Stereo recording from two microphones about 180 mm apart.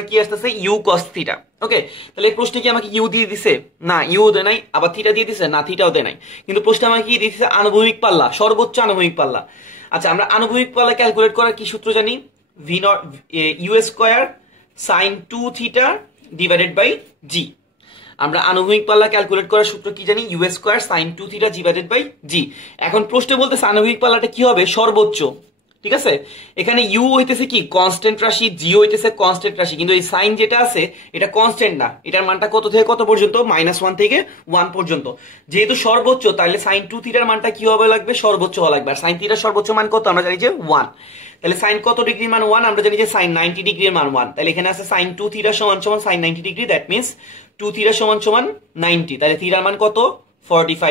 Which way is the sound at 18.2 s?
35° left (ahead or behind).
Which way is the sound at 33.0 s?
45° left (ahead or behind).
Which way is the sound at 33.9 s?
50° left (ahead or behind).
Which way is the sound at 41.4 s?
45° left (ahead or behind).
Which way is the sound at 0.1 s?
20° left (ahead or behind).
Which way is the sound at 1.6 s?
25° left (ahead or behind).